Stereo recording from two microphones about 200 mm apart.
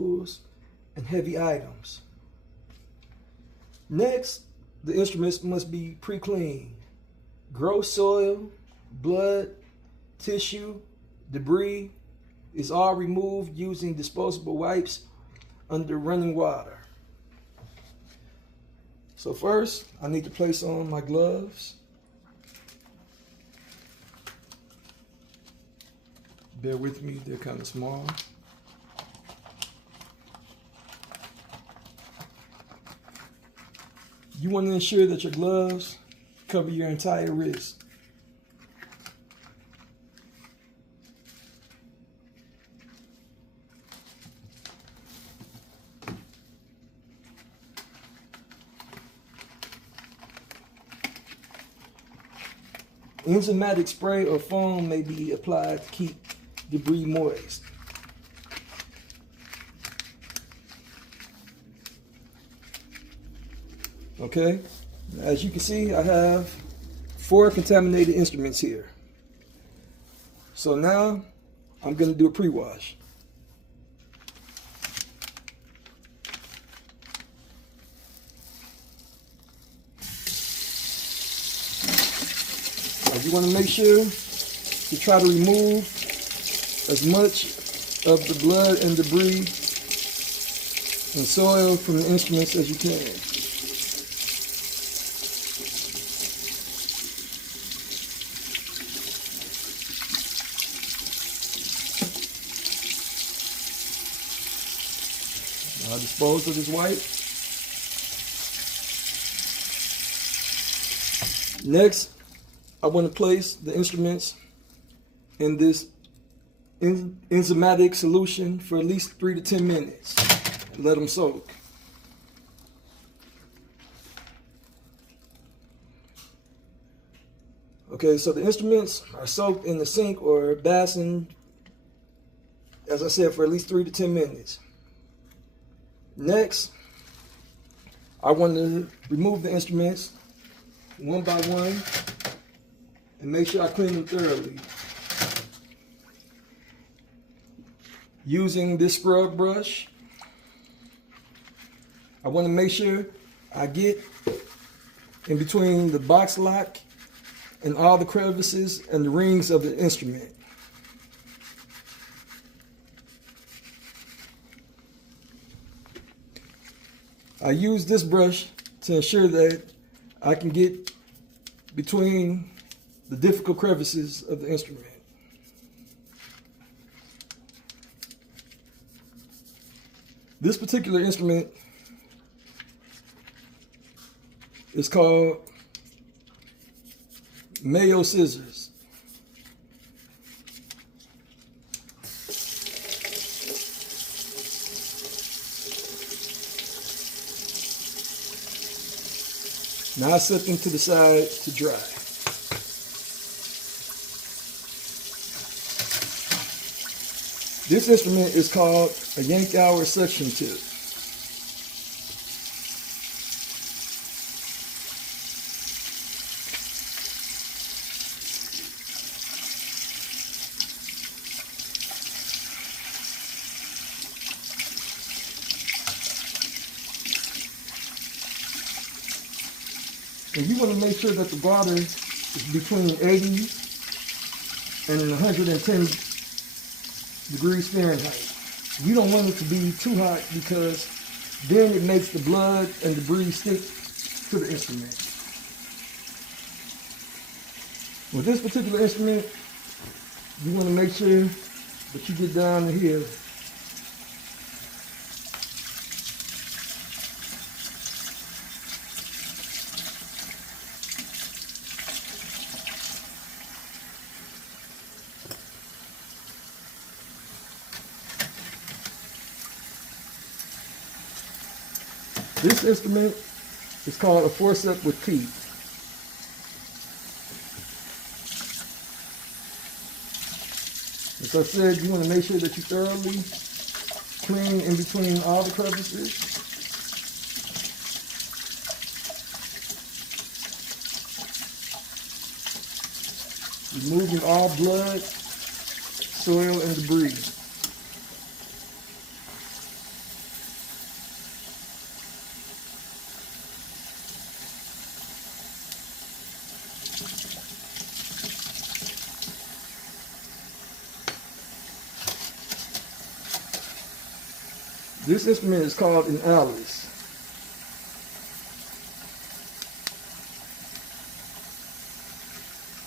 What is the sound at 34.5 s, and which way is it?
Speech, 35° right (ahead or behind).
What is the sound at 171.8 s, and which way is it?
A man's voice, 55° right (ahead or behind).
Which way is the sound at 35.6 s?
45° right (ahead or behind).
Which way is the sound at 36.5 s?
35° right (ahead or behind).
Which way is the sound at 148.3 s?
65° right (ahead or behind).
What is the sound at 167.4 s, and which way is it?
A man's voice, 60° right (ahead or behind).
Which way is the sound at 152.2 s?
60° right (ahead or behind).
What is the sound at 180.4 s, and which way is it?
A man's voice, 55° right (ahead or behind).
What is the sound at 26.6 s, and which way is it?
Speech, 50° right (ahead or behind).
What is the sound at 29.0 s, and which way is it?
Clip-clop, 35° right (ahead or behind).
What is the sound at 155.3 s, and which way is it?
Speech, 60° right (ahead or behind).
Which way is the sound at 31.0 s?
35° right (ahead or behind).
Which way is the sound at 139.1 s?
45° right (ahead or behind).